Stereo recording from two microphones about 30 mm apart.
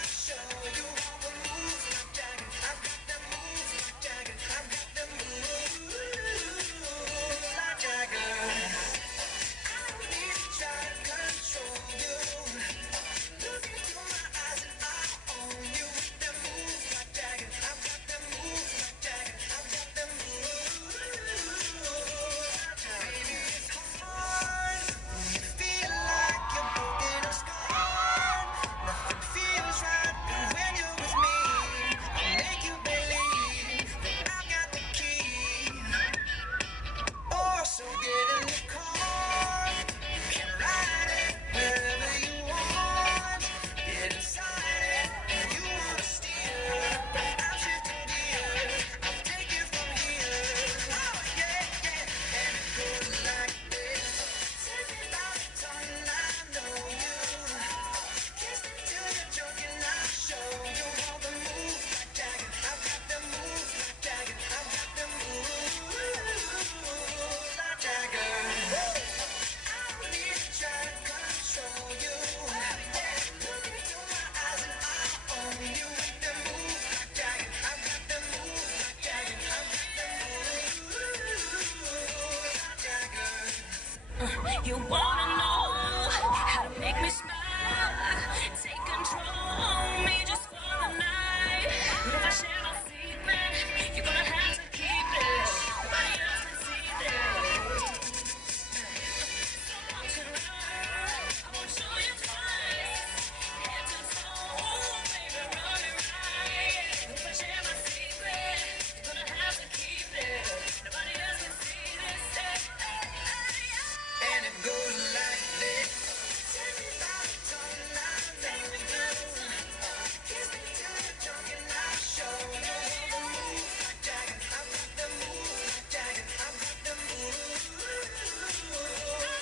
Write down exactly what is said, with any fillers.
You wanna know how to make me smile? Take control on me just for the night. But if I share my secret, you're gonna have to keep it. Nobody else can see that. So want to learn, I won't show you twice. Head to toe, baby, run it right. But if I share my secret, you're gonna have to keep it. Nobody else can see this. And it goes like this. Tell me about the tongue line, tell me about it. Kiss me till you're drunk and I'll show you the move like Jagger. I've got the move like Jagger. I've got the move.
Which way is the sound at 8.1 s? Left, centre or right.
Centre.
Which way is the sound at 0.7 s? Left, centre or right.
Right.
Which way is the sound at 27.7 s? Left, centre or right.
Right.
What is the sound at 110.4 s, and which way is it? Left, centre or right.
Music, right.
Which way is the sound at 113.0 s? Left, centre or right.
Right.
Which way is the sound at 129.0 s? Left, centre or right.
Right.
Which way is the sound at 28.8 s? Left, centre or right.
Right.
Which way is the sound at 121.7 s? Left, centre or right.
Right.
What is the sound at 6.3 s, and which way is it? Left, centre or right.
Music, right.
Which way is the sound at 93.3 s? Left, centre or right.
Centre.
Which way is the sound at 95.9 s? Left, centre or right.
Right.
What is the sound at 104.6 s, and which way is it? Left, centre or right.
Music, right.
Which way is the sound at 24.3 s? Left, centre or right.
Right.